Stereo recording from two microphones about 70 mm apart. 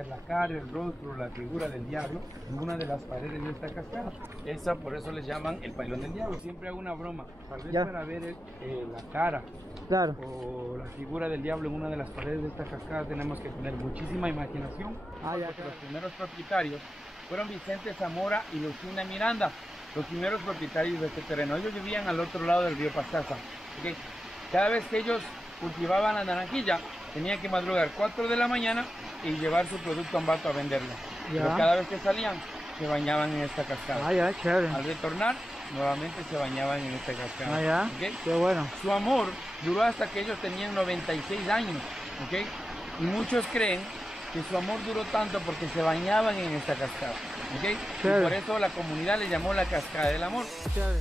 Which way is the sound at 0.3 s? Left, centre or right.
Centre.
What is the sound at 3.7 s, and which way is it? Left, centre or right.
Speech, centre.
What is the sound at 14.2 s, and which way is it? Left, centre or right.
Speech, centre.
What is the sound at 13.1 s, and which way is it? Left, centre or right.
Speech, right.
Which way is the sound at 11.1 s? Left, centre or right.
Right.